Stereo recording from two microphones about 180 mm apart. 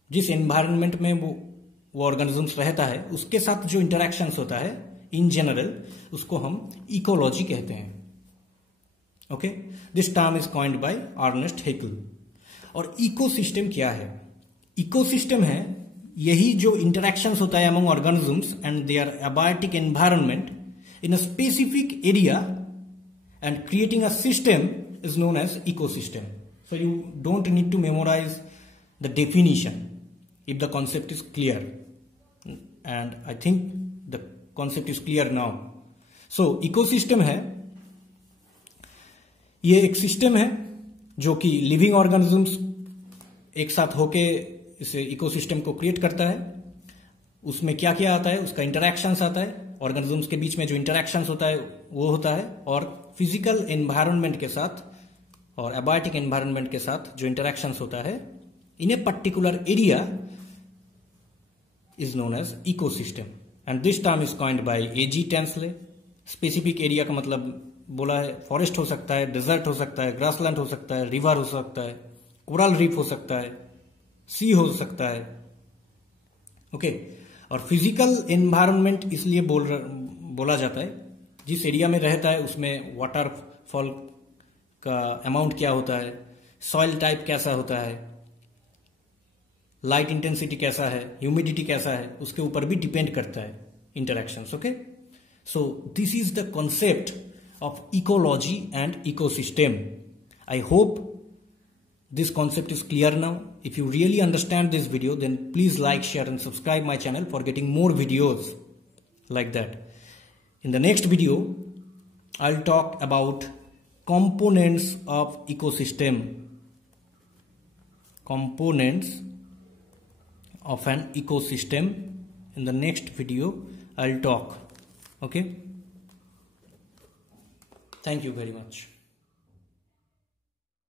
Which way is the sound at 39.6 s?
35° left (ahead or behind).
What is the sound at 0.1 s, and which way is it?
Speech, 35° left (ahead or behind).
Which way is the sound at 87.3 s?
40° left (ahead or behind).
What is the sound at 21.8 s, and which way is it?
Speech, 45° left (ahead or behind).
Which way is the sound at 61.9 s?
35° left (ahead or behind).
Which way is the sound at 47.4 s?
40° left (ahead or behind).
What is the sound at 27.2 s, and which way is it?
A man's voice, 40° left (ahead or behind).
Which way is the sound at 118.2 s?
45° left (ahead or behind).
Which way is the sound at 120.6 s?
45° left (ahead or behind).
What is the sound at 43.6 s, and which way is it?
Speech, 40° left (ahead or behind).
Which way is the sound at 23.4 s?
45° left (ahead or behind).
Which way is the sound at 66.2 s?
40° left (ahead or behind).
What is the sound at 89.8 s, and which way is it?
A man's voice, 40° left (ahead or behind).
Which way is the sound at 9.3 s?
40° left (ahead or behind).